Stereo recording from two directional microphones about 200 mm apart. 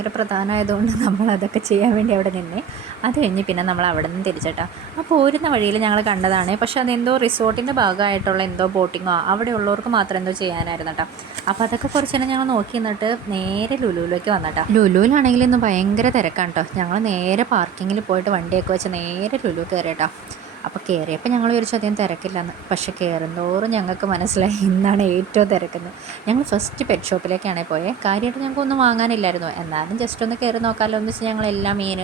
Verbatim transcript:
ഭയങ്കര പ്രധാനമായതുകൊണ്ട് നമ്മളതൊക്കെ ചെയ്യാൻ വേണ്ടി അവിടെ നിന്നേ. അത് കഴിഞ്ഞ് പിന്നെ നമ്മൾ അവിടെ നിന്ന് തിരിച്ചിട്ടാ. അപ്പോൾ പോരുന്ന വഴിയിൽ ഞങ്ങൾ കണ്ടതാണ്. പക്ഷേ അതെന്തോ റിസോർട്ടിൻ്റെ ഭാഗമായിട്ടുള്ള എന്തോ ബോട്ടിങ്ങോ അവിടെ ഉള്ളവർക്ക് മാത്രം എന്തോ ചെയ്യാനായിരുന്നു കേട്ടോ. അപ്പോൾ അതൊക്കെ കുറച്ച് നേരം ഞങ്ങൾ നോക്കി നിന്നിട്ട് നേരെ ലുലുവിലേക്ക് വന്നിട്ടാ. ലുലുവിലാണെങ്കിൽ ഇന്ന് ഭയങ്കര തിരക്കാണ് കേട്ടോ. ഞങ്ങൾ നേരെ പാർക്കിങ്ങിൽ പോയിട്ട് വണ്ടിയൊക്കെ വെച്ച് നേരെ ലുലു കയറിയിട്ടാ. അപ്പോൾ കയറിയപ്പോൾ ഞങ്ങൾ വിചാരിച്ചു അധികം തിരക്കില്ലെന്ന്. പക്ഷേ കയറുന്നതോറും ഞങ്ങൾക്ക് മനസ്സിലായി ഇന്നാണ് ഏറ്റവും തിരക്കുന്നത്. ഞങ്ങൾ ഫസ്റ്റ് പെറ്റ് ഷോപ്പിലേക്കാണ് പോയത്. കാര്യമായിട്ട് ഞങ്ങൾക്കൊന്നും വാങ്ങാനില്ലായിരുന്നു, എന്നാലും ജസ്റ്റ് ഒന്ന് കയറി നോക്കാമല്ലോ എന്ന് വെച്ച് ഞങ്ങളെല്ലാം മീൻ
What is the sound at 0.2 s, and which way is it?
A woman's voice, 30° right (ahead or behind).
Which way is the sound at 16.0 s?
35° right (ahead or behind).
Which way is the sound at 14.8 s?
40° right (ahead or behind).